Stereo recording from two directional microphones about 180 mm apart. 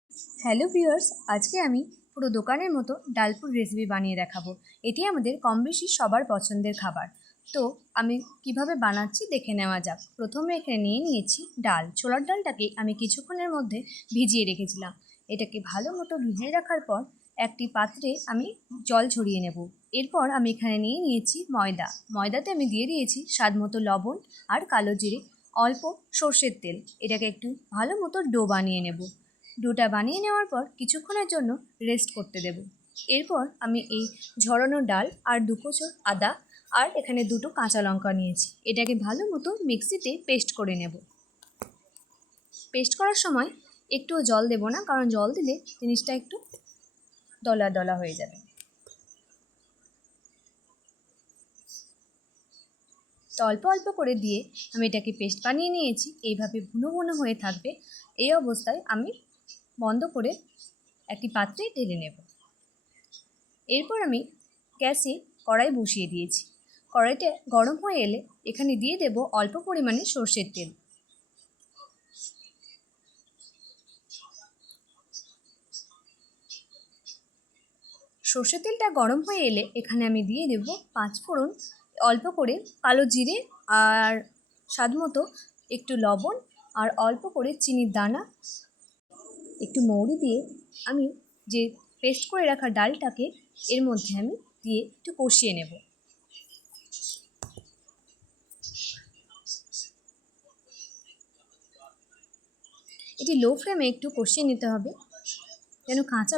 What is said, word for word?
Hello viewers, আজকে আমি পুরো দোকানের মতো ডালপুর রেসিপি বানিয়ে দেখাবো। এটি আমাদের কম বেশি সবার পছন্দের খাবার। তো আমি কিভাবে বানাচ্ছি দেখে নেওয়া যাক। প্রথমে এখানে নিয়ে নিয়েছি ডাল। ছোলার ডালটাকে আমি কিছুক্ষণের মধ্যে ভিজিয়ে রেখেছিলাম। এটাকে ভালো মতো ভিজিয়ে রাখার পর একটি পাত্রে আমি জল ছড়িয়ে নেব। এরপর আমি এখানে নিয়ে নিয়েছি ময়দা। ময়দাতে আমি দিয়ে দিয়েছি স্বাদ মতো লবণ আর কালো জিরে, অল্প সর্ষের তেল। এটাকে একটু ভালো মতো ডো বানিয়ে নেব। ডোটা বানিয়ে নেওয়ার পর কিছুক্ষণের জন্য রেস্ট করতে দেব। এরপর আমি এই ঝরানো ডাল আর দু কোচো আদা আর এখানে দুটো কাঁচা লঙ্কা নিয়েছি। এটাকে ভালো মতো মিক্সিতে পেস্ট করে নেব। পেস্ট করার সময় একটু জল দেব না, কারণ জল দিলে জিনিসটা একটু দলা দলা হয়ে যাবে। তো অল্প অল্প করে দিয়ে আমি এটাকে পেস্ট বানিয়ে নিয়েছি। এইভাবে ঘন ঘন হয়ে থাকবে। এই অবস্থায় আমি বন্ধ করে একটি পাত্রে ঢেলে নেব। এরপর আমি গ্যাসে কড়াই বসিয়ে দিয়েছি। কড়াইটা গরম হয়ে এলে এখানে দিয়ে দেব অল্প পরিমাণে সর্ষের তেল। সর্ষের তেলটা গরম হয়ে এলে এখানে আমি দিয়ে দেব পাঁচ ফোড়ন, অল্প করে কালো জিরে আর স্বাদ মতো একটু লবণ আর অল্প করে চিনির দানা, একটু মৌরি দিয়ে আমি যে পেস্ট করে রাখা ডালটাকে এর মধ্যে আমি দিয়ে একটু কষিয়ে নেব। এটি লো ফ্লেমে একটু কষিয়ে নিতে হবে, যেন কাঁচা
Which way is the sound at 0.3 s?
5° left (ahead or behind).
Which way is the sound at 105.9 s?
5° left (ahead or behind).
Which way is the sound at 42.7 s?
5° left (ahead or behind).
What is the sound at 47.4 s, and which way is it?
A woman's voice, 5° left (ahead or behind).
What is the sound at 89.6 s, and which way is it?
A woman's voice, 10° left (ahead or behind).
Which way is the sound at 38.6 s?
5° left (ahead or behind).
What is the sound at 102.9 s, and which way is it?
Speech, 10° left (ahead or behind).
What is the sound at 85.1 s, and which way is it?
A woman's voice, 10° left (ahead or behind).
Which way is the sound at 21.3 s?
10° left (ahead or behind).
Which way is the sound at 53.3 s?
5° left (ahead or behind).